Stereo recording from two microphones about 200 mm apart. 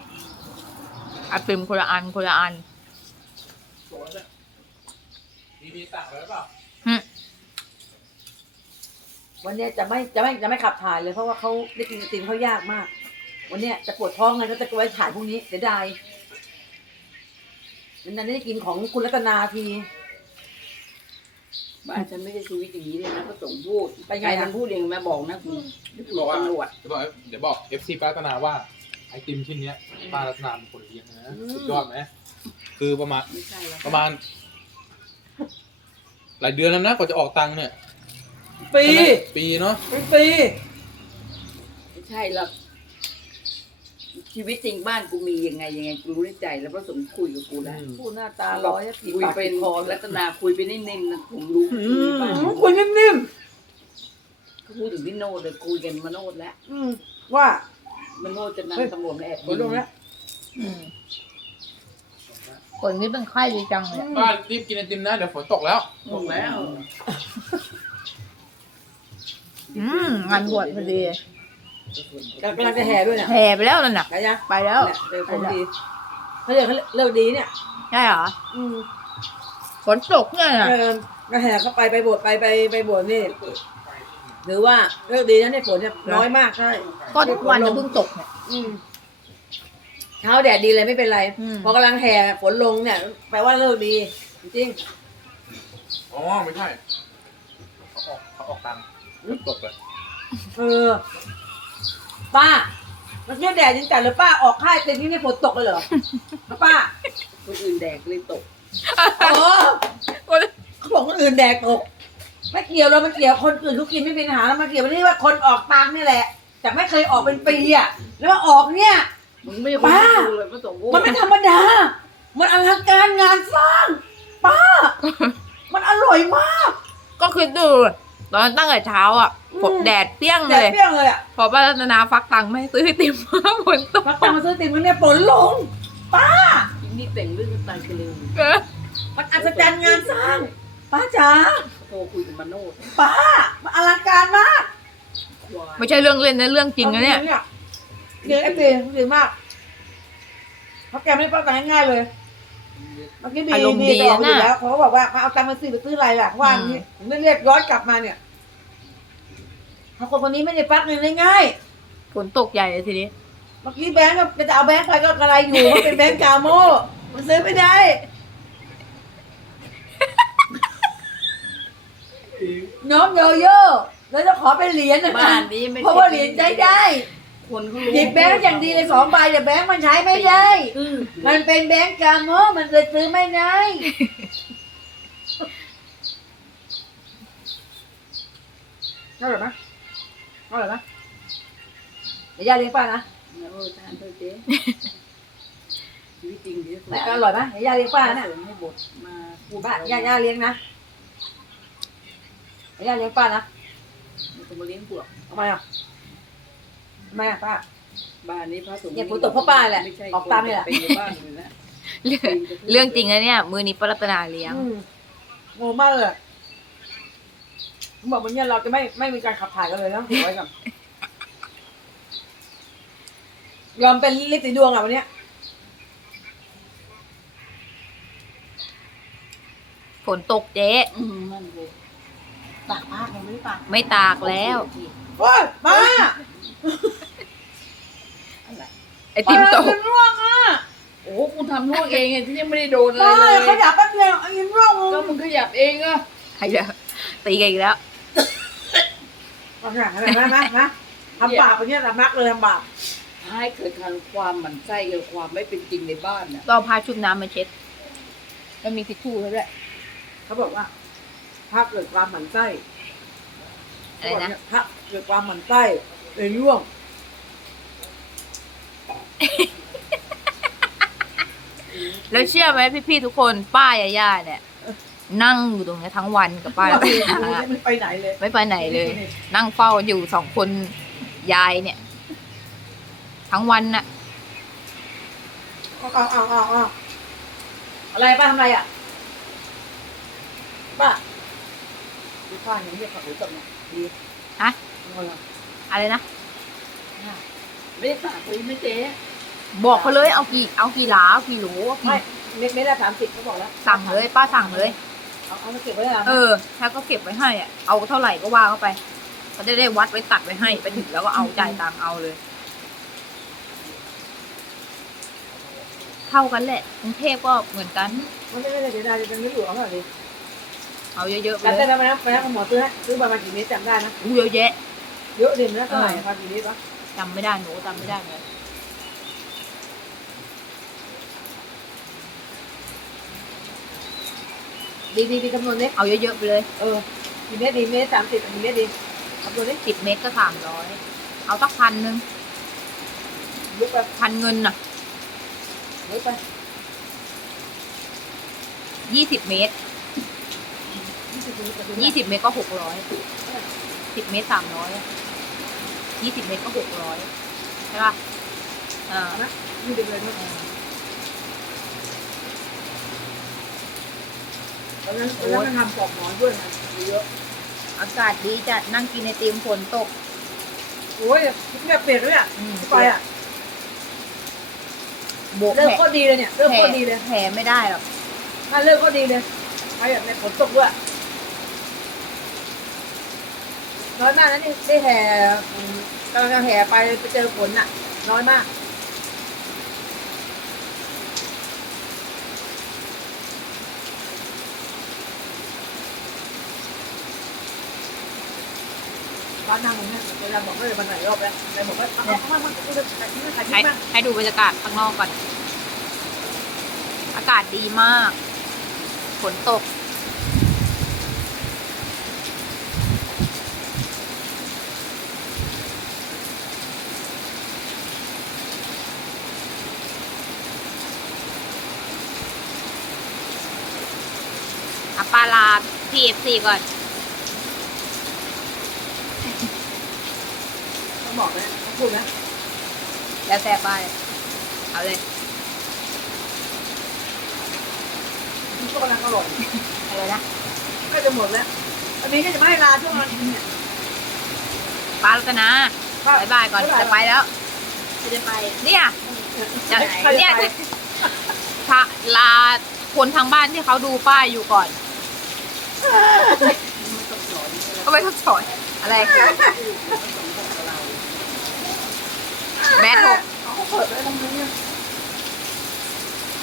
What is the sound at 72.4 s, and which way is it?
Speech, 35° right (ahead or behind).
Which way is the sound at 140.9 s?
35° right (ahead or behind).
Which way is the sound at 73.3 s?
15° right (ahead or behind).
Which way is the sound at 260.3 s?
30° right (ahead or behind).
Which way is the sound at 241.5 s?
Centre (ahead or behind).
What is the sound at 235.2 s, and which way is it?
Speech, 25° right (ahead or behind).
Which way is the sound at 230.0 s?
Centre (ahead or behind).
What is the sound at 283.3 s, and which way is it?
Speech, centre (ahead or behind).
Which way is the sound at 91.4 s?
15° right (ahead or behind).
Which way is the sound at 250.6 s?
45° right (ahead or behind).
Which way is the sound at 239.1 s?
Centre (ahead or behind).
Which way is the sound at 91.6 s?
35° right (ahead or behind).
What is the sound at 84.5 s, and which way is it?
Speech, 35° right (ahead or behind).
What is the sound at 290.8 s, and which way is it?
Speech, 35° right (ahead or behind).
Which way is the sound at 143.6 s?
20° right (ahead or behind).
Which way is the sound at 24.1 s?
30° right (ahead or behind).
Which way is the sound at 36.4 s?
25° left (ahead or behind).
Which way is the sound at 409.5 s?
15° right (ahead or behind).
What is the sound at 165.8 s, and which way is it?
A woman's voice, 35° right (ahead or behind).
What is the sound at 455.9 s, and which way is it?
Speech, 35° right (ahead or behind).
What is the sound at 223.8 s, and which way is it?
A woman's voice, 30° right (ahead or behind).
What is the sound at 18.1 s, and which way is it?
Speech, 25° right (ahead or behind).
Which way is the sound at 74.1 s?
35° right (ahead or behind).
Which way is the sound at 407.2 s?
10° right (ahead or behind).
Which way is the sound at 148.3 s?
35° right (ahead or behind).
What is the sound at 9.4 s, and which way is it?
Speech, 25° right (ahead or behind).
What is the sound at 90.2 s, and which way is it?
Speech, 40° right (ahead or behind).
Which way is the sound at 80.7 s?
35° right (ahead or behind).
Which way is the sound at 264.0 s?
Centre (ahead or behind).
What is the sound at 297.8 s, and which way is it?
Speech, 5° left (ahead or behind).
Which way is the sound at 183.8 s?
Centre (ahead or behind).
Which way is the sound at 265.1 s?
40° right (ahead or behind).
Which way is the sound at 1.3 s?
Centre (ahead or behind).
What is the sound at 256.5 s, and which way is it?
Speech, 5° left (ahead or behind).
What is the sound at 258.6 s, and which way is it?
Speech, 5° left (ahead or behind).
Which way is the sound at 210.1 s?
20° right (ahead or behind).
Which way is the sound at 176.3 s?
25° right (ahead or behind).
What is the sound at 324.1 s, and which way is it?
Speech, 10° right (ahead or behind).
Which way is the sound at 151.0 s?
30° right (ahead or behind).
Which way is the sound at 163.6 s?
25° right (ahead or behind).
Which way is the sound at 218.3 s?
25° right (ahead or behind).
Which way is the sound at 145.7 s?
5° right (ahead or behind).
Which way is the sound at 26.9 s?
30° left (ahead or behind).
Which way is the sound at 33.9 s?
20° left (ahead or behind).